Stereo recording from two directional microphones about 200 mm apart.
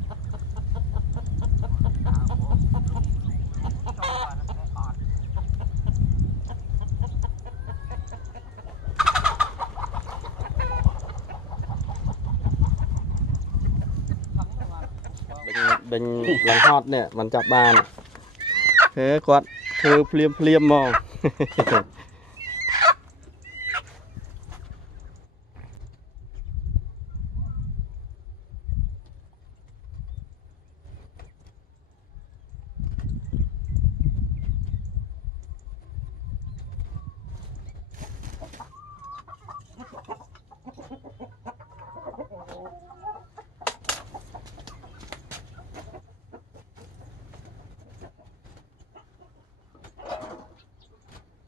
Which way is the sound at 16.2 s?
10° right (ahead or behind).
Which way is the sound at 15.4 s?
5° right (ahead or behind).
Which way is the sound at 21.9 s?
Centre (ahead or behind).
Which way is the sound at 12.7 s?
40° left (ahead or behind).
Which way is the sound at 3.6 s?
30° right (ahead or behind).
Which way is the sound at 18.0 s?
10° right (ahead or behind).